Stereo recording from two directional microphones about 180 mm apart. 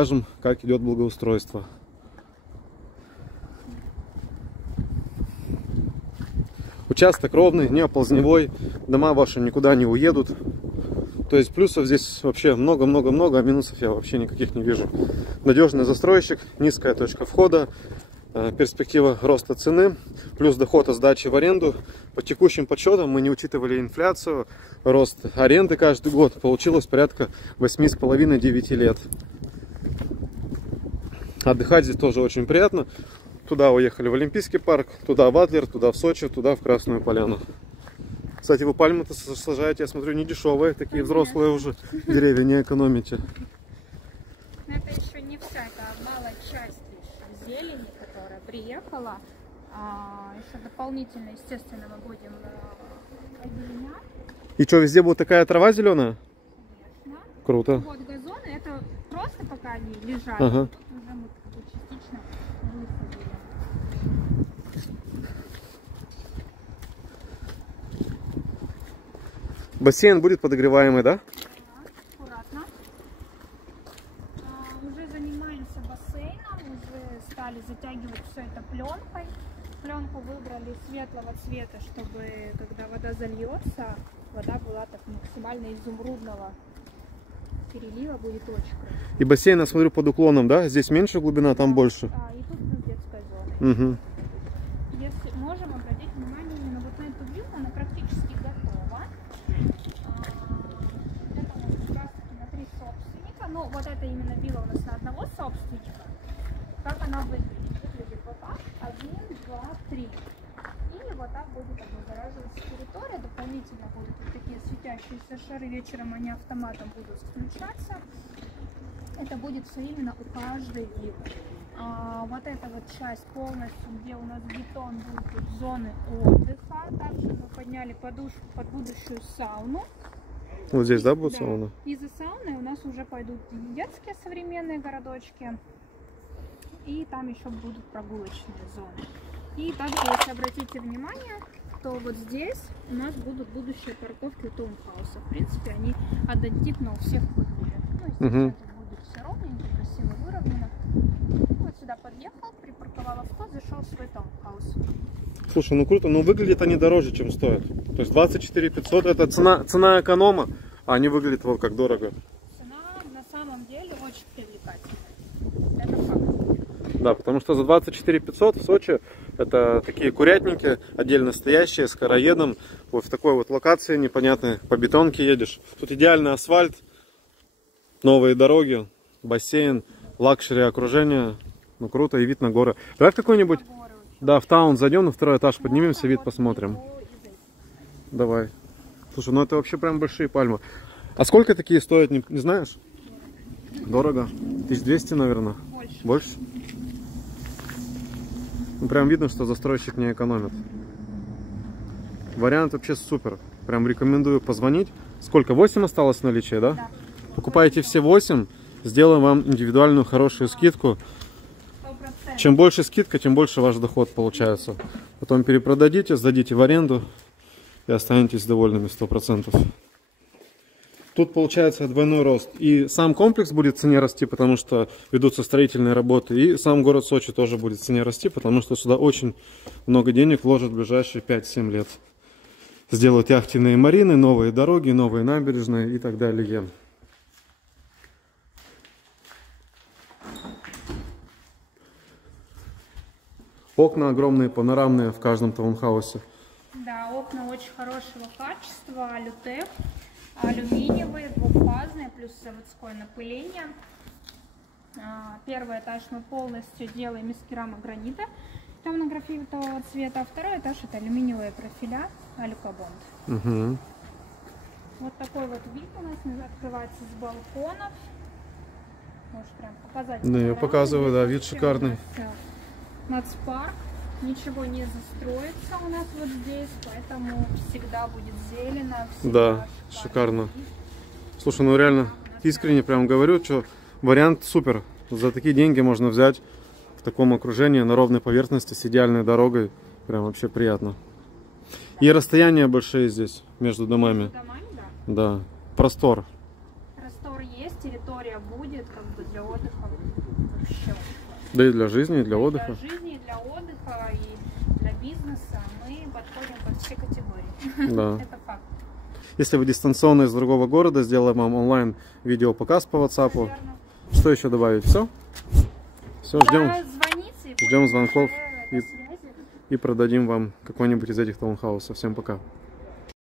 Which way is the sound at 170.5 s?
20° left (ahead or behind).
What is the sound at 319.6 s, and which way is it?
Speech, 10° left (ahead or behind).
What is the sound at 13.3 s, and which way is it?
Speech, 25° left (ahead or behind).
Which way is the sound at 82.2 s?
70° right (ahead or behind).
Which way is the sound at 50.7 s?
Centre (ahead or behind).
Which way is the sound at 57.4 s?
5° right (ahead or behind).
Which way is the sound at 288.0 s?
20° left (ahead or behind).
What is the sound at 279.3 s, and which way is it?
Speech, centre (ahead or behind).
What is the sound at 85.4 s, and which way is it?
A woman's voice, 35° right (ahead or behind).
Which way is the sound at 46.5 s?
75° left (ahead or behind).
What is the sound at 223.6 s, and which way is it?
Speech, 10° left (ahead or behind).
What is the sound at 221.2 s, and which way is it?
Speech, 35° left (ahead or behind).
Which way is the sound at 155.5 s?
40° left (ahead or behind).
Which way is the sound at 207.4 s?
30° left (ahead or behind).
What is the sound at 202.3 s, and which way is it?
Speech, 5° left (ahead or behind).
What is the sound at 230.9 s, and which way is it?
Speech, 40° left (ahead or behind).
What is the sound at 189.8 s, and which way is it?
Speech, centre (ahead or behind).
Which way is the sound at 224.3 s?
30° left (ahead or behind).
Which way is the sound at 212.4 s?
35° left (ahead or behind).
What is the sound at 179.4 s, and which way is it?
Speech, 25° left (ahead or behind).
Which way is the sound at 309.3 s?
25° left (ahead or behind).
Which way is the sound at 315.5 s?
Centre (ahead or behind).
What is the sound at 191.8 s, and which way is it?
Speech, 45° left (ahead or behind).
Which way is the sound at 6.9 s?
30° left (ahead or behind).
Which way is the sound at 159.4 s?
15° left (ahead or behind).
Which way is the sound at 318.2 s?
5° left (ahead or behind).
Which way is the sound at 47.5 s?
80° left.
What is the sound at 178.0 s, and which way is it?
Speech, 30° left (ahead or behind).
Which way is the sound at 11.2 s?
35° left (ahead or behind).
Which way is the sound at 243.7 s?
10° left (ahead or behind).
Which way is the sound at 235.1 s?
20° left (ahead or behind).